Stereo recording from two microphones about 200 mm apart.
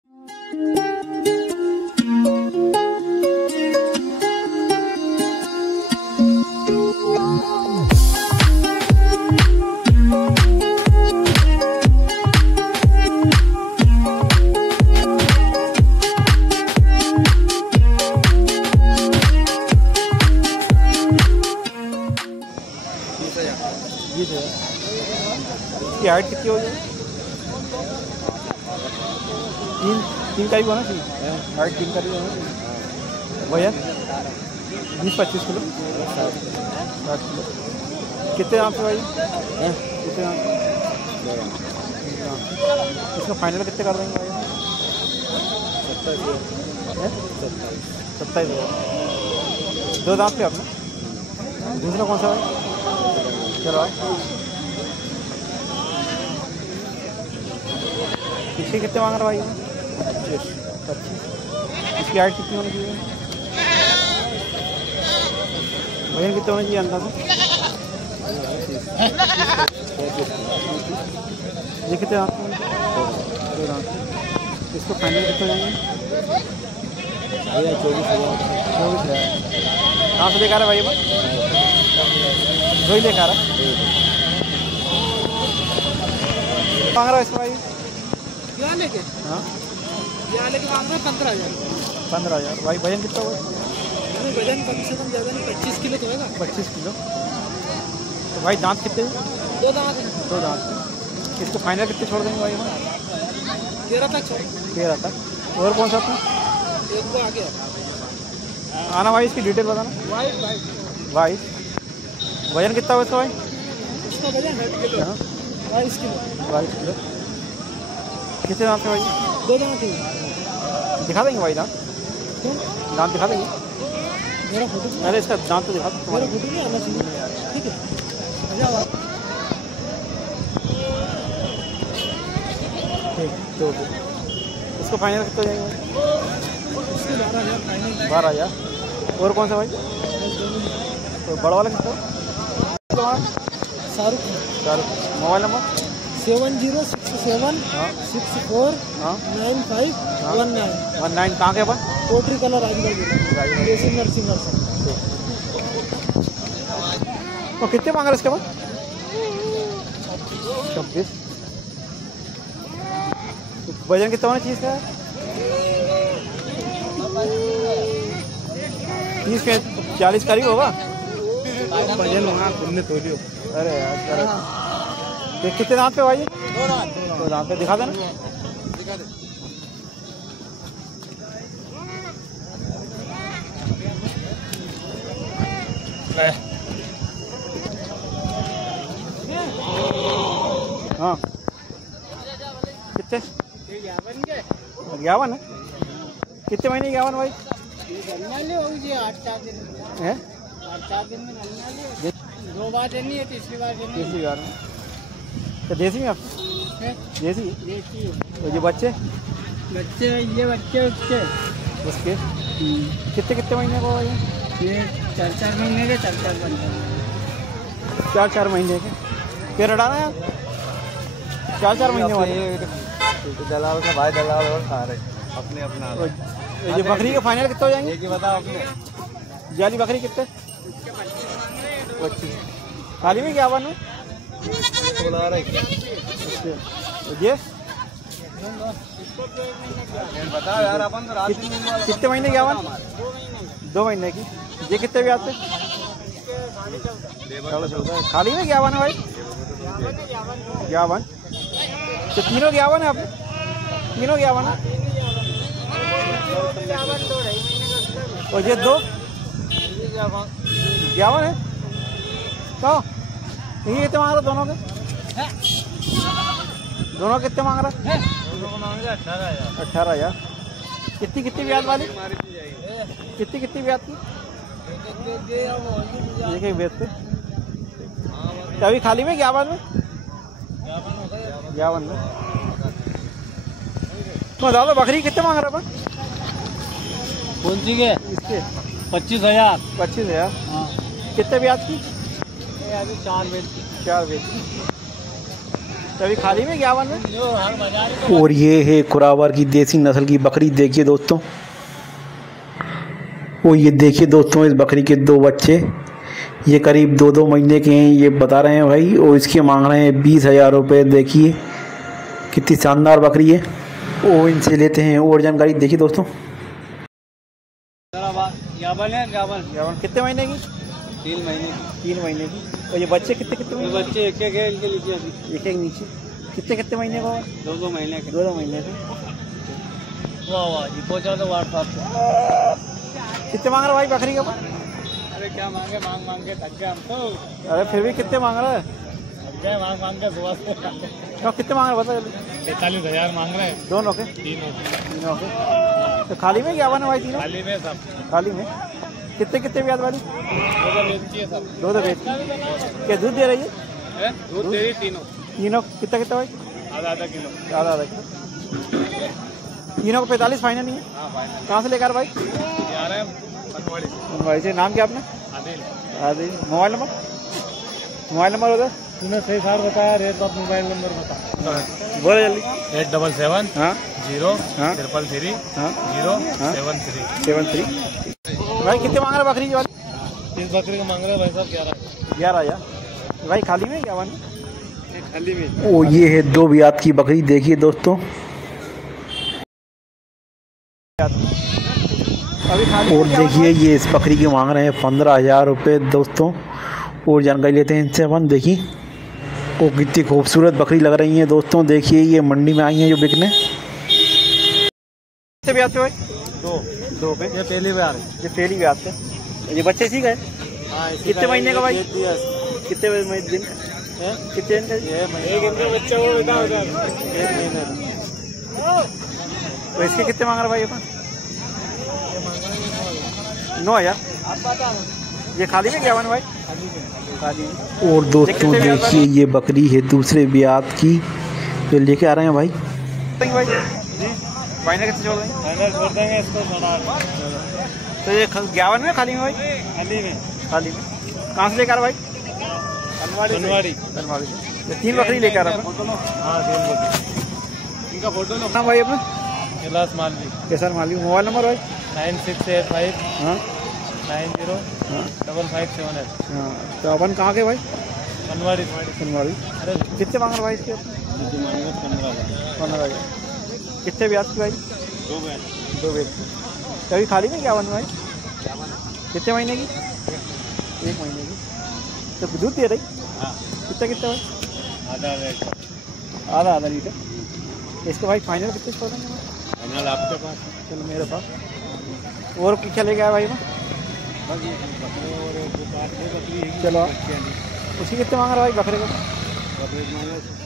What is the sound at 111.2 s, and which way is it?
Speech, 5° right (ahead or behind).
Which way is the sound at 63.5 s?
60° right (ahead or behind).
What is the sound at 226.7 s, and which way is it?
Speech, 10° right (ahead or behind).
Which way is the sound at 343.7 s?
15° right (ahead or behind).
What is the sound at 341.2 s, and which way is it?
Speech, 10° right (ahead or behind).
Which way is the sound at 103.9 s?
50° right (ahead or behind).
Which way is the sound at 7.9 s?
Centre (ahead or behind).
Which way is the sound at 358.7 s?
65° right (ahead or behind).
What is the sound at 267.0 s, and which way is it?
A man's voice, 5° right (ahead or behind).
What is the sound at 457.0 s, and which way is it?
Speech, 20° right (ahead or behind).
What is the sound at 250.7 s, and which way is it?
Speech, 10° right (ahead or behind).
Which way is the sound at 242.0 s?
10° right (ahead or behind).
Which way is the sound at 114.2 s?
35° right (ahead or behind).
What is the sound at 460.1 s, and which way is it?
Speech, 5° right (ahead or behind).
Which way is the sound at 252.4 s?
10° right (ahead or behind).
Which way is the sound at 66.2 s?
5° right (ahead or behind).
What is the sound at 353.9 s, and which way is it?
Speech, 10° left (ahead or behind).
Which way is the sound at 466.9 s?
5° right (ahead or behind).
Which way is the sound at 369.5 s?
45° left (ahead or behind).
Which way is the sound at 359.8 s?
10° right (ahead or behind).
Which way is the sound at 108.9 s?
5° right (ahead or behind).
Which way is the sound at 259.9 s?
20° right (ahead or behind).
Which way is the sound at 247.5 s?
30° right (ahead or behind).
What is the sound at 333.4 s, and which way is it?
Speech, 10° right (ahead or behind).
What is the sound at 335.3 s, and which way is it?
Speech, 15° right (ahead or behind).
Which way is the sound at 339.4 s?
25° right (ahead or behind).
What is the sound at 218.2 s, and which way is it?
Speech, 15° right (ahead or behind).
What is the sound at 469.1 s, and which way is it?
Speech, 10° right (ahead or behind).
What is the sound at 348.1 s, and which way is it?
Speech, 10° right (ahead or behind).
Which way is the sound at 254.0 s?
15° right (ahead or behind).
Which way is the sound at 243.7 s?
10° right (ahead or behind).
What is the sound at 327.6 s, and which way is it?
Speech, 10° right (ahead or behind).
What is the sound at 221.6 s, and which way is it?
Speech, 20° right (ahead or behind).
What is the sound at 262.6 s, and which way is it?
Speech, 15° right (ahead or behind).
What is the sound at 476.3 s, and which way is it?
Speech, 10° right (ahead or behind).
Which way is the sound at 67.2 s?
35° right (ahead or behind).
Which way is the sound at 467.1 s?
5° right (ahead or behind).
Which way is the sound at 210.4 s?
45° right (ahead or behind).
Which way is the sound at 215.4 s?
50° right (ahead or behind).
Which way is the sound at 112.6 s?
5° right (ahead or behind).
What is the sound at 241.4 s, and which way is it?
Speech, 35° right (ahead or behind).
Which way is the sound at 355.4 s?
10° right (ahead or behind).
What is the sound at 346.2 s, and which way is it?
Speech, 10° right (ahead or behind).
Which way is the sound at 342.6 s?
40° right (ahead or behind).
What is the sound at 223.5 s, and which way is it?
Speech, 20° left (ahead or behind).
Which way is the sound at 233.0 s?
10° right (ahead or behind).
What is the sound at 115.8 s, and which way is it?
Speech, 40° right (ahead or behind).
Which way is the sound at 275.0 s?
30° right (ahead or behind).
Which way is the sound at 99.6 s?
45° right (ahead or behind).